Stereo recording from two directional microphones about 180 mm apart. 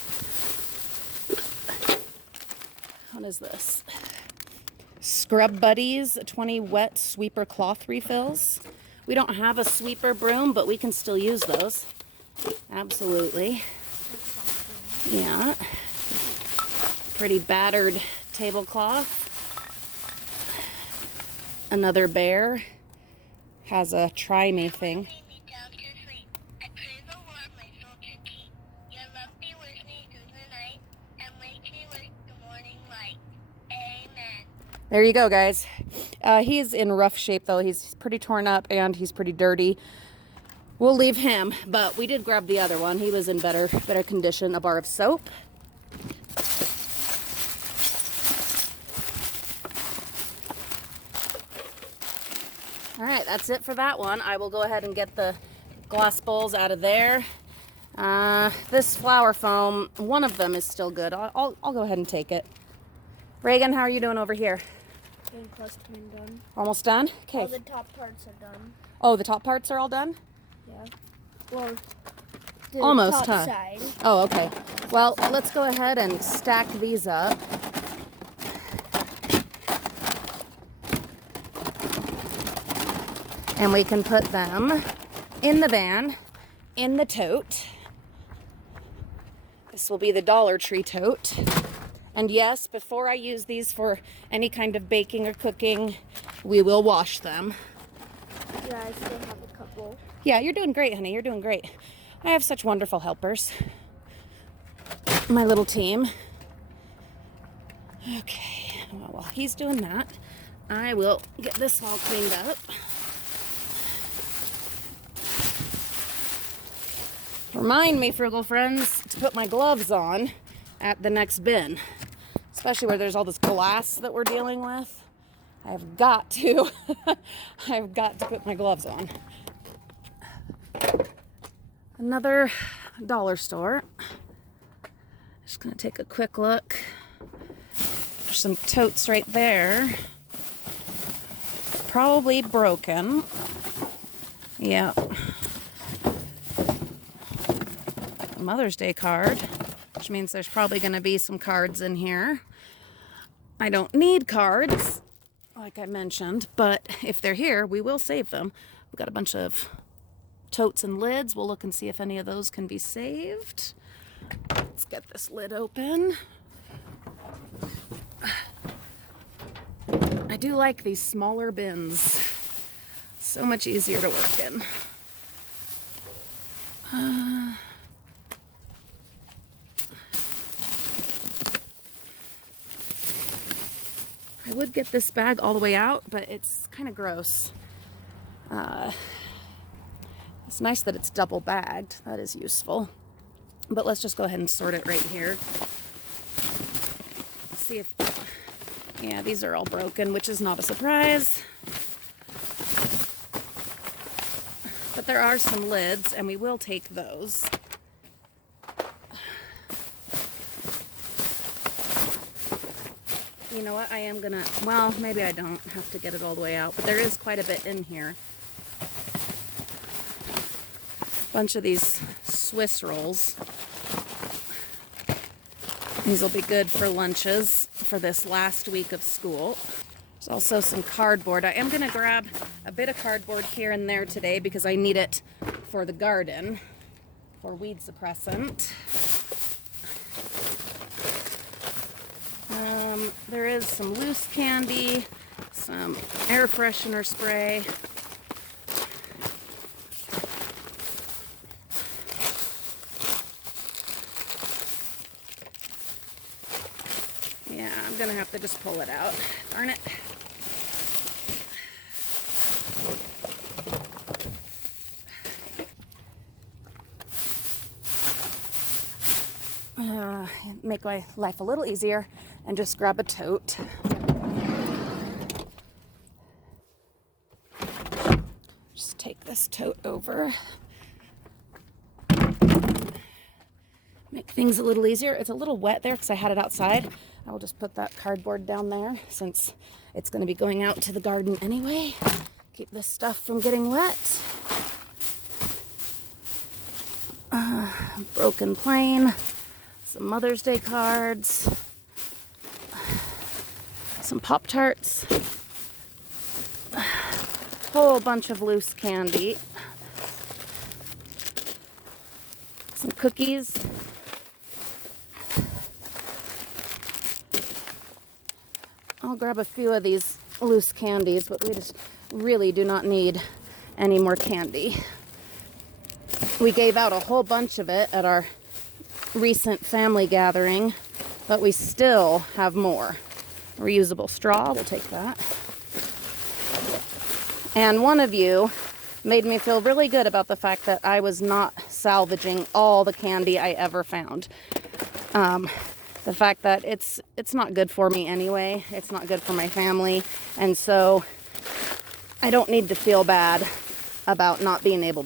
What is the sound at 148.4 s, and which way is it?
Speech, 35° left (ahead or behind).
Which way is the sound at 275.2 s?
35° right (ahead or behind).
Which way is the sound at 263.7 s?
20° left (ahead or behind).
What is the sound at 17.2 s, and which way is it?
Speech, 40° right (ahead or behind).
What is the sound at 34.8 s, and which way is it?
A woman's voice, 20° right (ahead or behind).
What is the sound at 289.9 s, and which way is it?
Speech, 20° right (ahead or behind).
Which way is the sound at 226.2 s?
55° left (ahead or behind).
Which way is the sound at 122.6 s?
25° right (ahead or behind).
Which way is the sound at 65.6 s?
40° left (ahead or behind).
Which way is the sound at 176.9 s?
55° right (ahead or behind).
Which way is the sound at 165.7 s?
45° right (ahead or behind).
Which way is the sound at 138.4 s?
45° left (ahead or behind).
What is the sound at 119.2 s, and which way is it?
Speech, 25° right (ahead or behind).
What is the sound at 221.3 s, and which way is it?
Speech, 55° left (ahead or behind).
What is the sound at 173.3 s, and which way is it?
Speech, 60° right (ahead or behind).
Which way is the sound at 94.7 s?
40° right (ahead or behind).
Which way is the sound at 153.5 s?
55° left (ahead or behind).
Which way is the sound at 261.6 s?
60° left (ahead or behind).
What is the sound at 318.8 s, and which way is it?
Speech, 20° right (ahead or behind).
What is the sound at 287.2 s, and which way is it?
Speech, 25° right (ahead or behind).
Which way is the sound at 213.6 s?
55° left (ahead or behind).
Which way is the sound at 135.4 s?
65° left (ahead or behind).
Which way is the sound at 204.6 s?
55° left (ahead or behind).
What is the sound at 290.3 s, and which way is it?
Speech, 35° right (ahead or behind).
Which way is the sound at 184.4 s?
55° right (ahead or behind).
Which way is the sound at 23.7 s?
50° right (ahead or behind).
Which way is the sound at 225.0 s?
60° left (ahead or behind).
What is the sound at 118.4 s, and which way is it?
Speech, 50° right (ahead or behind).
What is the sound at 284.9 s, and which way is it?
Speech, 30° right (ahead or behind).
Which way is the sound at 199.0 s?
55° left (ahead or behind).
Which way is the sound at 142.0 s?
40° left (ahead or behind).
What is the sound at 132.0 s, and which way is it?
Speech, 10° right (ahead or behind).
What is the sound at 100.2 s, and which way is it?
A woman's voice, 45° right (ahead or behind).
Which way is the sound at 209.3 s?
50° left (ahead or behind).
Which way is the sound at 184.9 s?
55° right (ahead or behind).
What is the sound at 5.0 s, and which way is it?
Speech, 40° right (ahead or behind).